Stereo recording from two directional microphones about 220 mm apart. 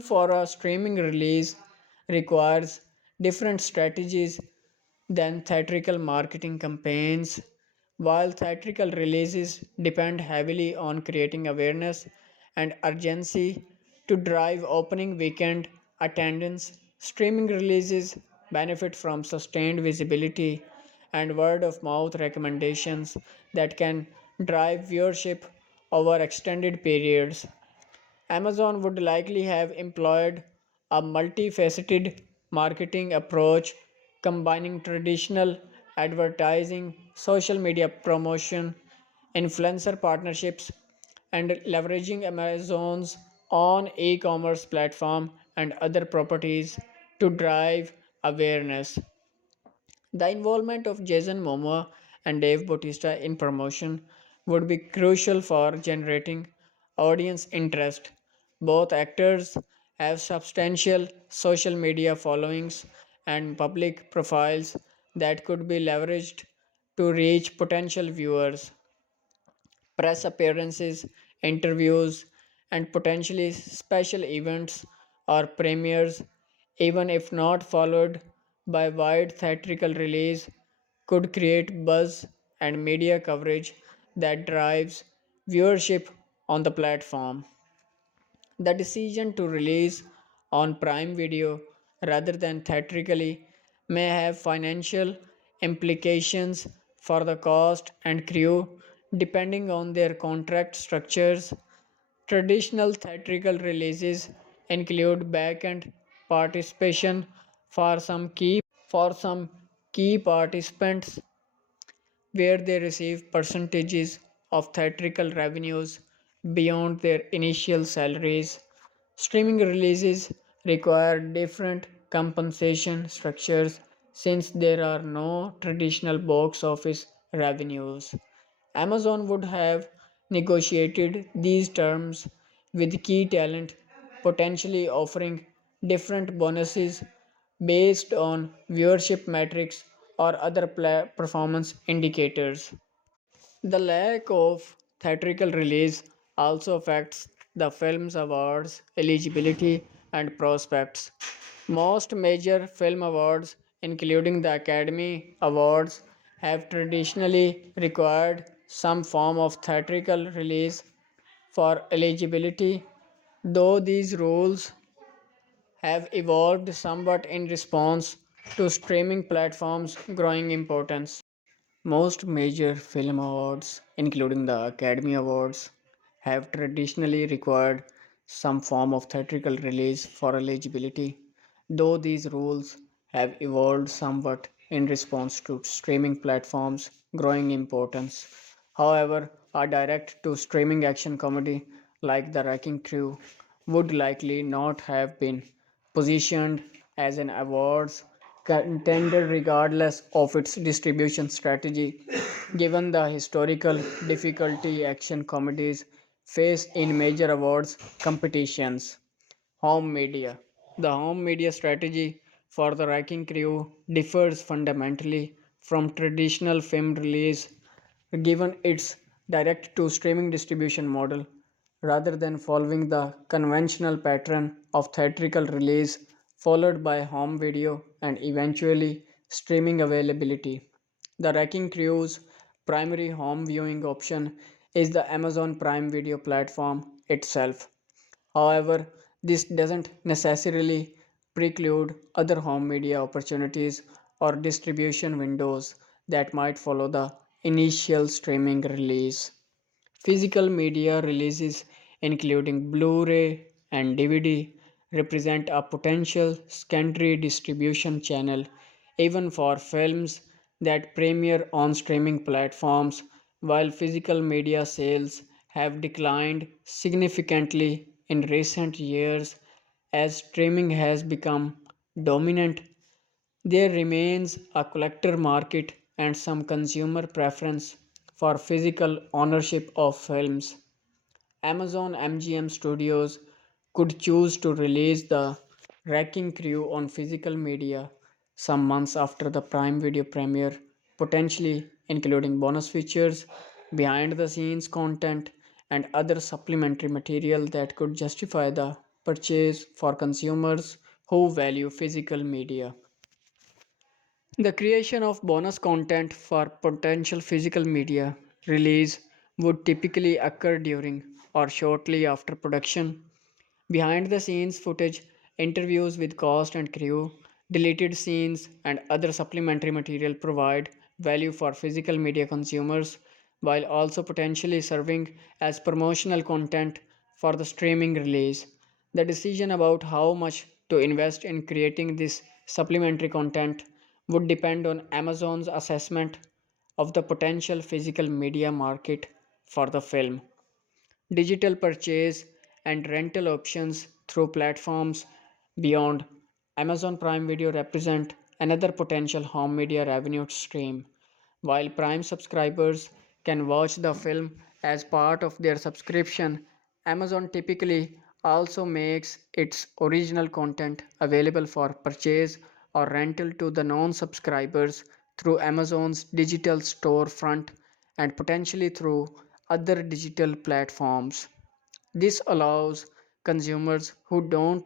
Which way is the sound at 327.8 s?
35° left (ahead or behind).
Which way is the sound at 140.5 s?
20° left (ahead or behind).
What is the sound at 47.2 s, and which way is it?
Speech, 30° left (ahead or behind).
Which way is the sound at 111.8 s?
35° left (ahead or behind).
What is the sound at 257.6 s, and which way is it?
Speech, 30° left (ahead or behind).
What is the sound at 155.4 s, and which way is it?
Speech, 20° left (ahead or behind).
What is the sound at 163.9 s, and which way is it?
Speech, 35° left (ahead or behind).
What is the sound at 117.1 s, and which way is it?
Speech, 35° left (ahead or behind).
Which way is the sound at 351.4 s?
30° left (ahead or behind).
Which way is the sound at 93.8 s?
35° left (ahead or behind).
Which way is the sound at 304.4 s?
40° left (ahead or behind).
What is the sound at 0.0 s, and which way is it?
Speech, 25° left (ahead or behind).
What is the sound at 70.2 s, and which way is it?
Speech, 30° left (ahead or behind).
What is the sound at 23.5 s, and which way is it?
Speech, 30° left (ahead or behind).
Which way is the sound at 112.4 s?
35° left (ahead or behind).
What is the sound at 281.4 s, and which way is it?
Speech, 25° left (ahead or behind).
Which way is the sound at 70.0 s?
35° left (ahead or behind).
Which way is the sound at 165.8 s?
30° left (ahead or behind).